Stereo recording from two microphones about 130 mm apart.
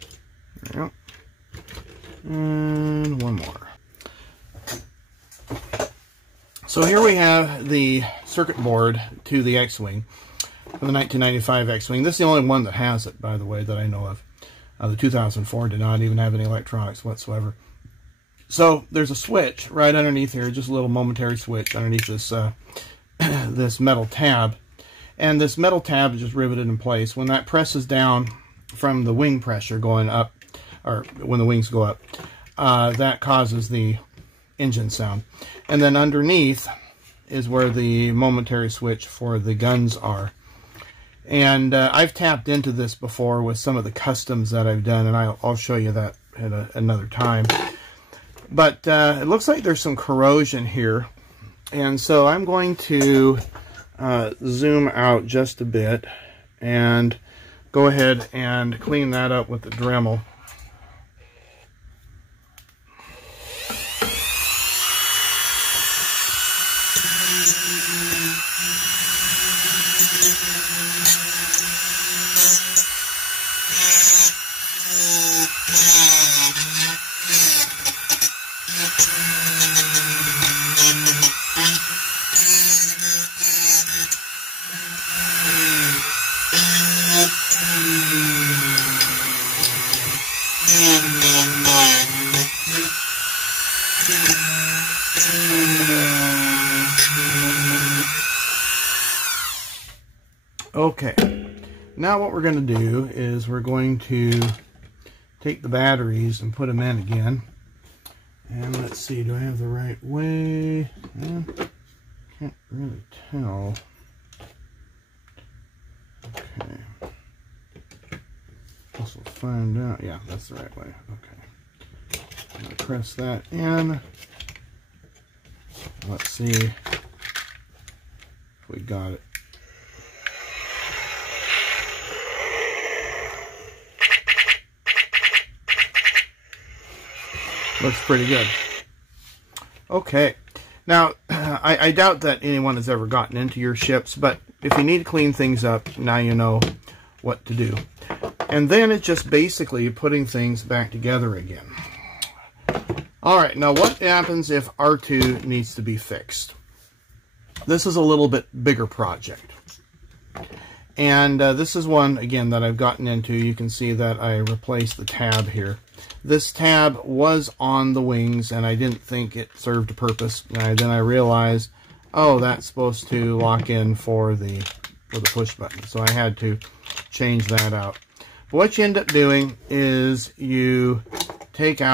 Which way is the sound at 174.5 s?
20° right (ahead or behind).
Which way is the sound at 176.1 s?
30° right (ahead or behind).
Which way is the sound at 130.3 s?
15° right (ahead or behind).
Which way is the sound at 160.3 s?
30° right (ahead or behind).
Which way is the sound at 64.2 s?
Centre (ahead or behind).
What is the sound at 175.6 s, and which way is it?
Speech, 15° right (ahead or behind).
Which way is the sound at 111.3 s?
40° right (ahead or behind).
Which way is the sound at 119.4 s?
35° right (ahead or behind).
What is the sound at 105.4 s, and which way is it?
Speech, 30° right (ahead or behind).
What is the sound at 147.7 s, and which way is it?
Speech, 15° right (ahead or behind).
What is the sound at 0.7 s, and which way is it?
Typing, 25° right (ahead or behind).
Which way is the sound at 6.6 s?
40° right (ahead or behind).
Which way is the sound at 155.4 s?
25° right (ahead or behind).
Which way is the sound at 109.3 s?
45° right (ahead or behind).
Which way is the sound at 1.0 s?
10° right (ahead or behind).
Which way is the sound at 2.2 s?
25° right (ahead or behind).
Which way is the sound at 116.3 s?
Centre (ahead or behind).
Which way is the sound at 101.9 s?
30° right (ahead or behind).